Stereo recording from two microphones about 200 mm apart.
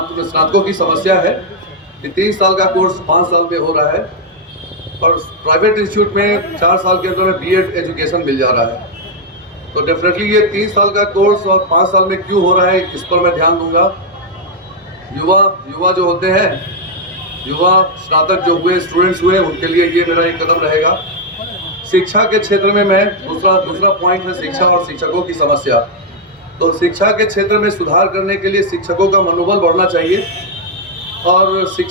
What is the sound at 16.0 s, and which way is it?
A man's voice, 40° right (ahead or behind).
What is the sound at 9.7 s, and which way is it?
A man's voice, 40° right (ahead or behind).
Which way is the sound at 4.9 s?
45° right (ahead or behind).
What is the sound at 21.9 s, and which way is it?
A man's voice, 40° right (ahead or behind).